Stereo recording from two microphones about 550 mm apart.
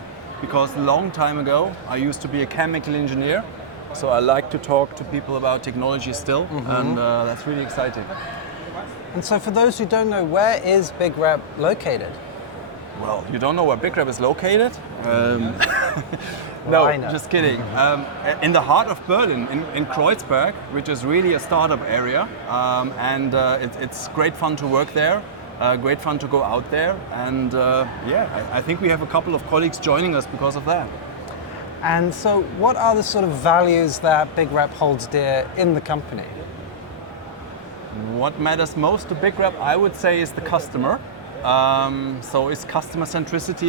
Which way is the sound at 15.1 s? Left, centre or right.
Right.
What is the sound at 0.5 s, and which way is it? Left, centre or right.
A man's voice, right.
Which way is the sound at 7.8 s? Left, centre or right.
Right.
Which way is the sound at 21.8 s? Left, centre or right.
Right.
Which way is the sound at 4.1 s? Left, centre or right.
Right.